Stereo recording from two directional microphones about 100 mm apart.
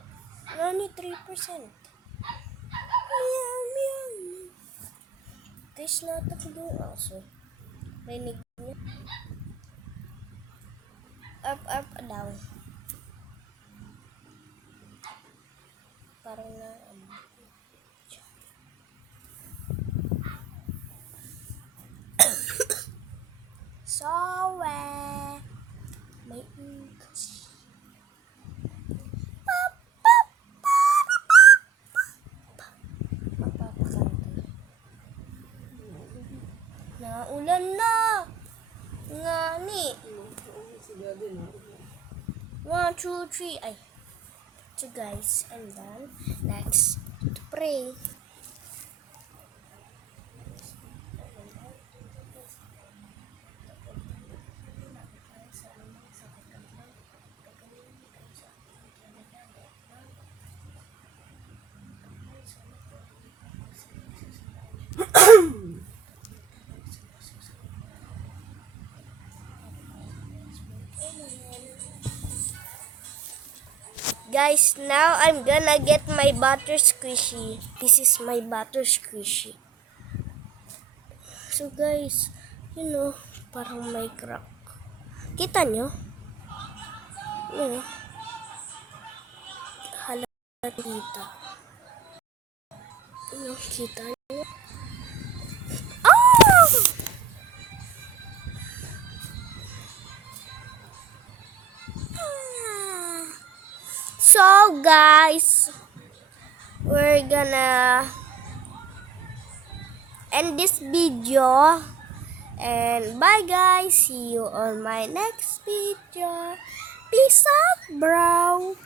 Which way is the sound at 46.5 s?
5° right (ahead or behind).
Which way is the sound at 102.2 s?
15° right (ahead or behind).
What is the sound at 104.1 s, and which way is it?
Child singing, 20° right (ahead or behind).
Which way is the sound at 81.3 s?
5° right (ahead or behind).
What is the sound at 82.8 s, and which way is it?
Speech, 10° left (ahead or behind).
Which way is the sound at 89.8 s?
15° left (ahead or behind).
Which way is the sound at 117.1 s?
20° right (ahead or behind).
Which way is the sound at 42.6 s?
5° left (ahead or behind).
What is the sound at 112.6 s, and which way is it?
Child singing, 20° right (ahead or behind).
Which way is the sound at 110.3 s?
15° right (ahead or behind).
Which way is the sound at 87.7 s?
10° left (ahead or behind).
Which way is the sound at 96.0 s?
5° right (ahead or behind).